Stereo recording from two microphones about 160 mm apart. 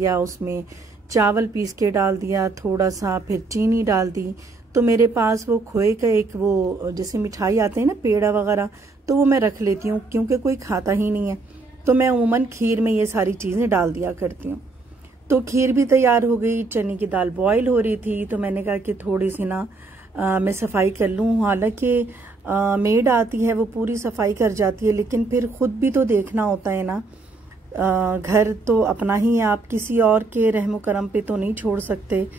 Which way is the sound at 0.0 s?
20° right (ahead or behind).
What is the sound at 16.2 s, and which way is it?
A woman's voice, 15° right (ahead or behind).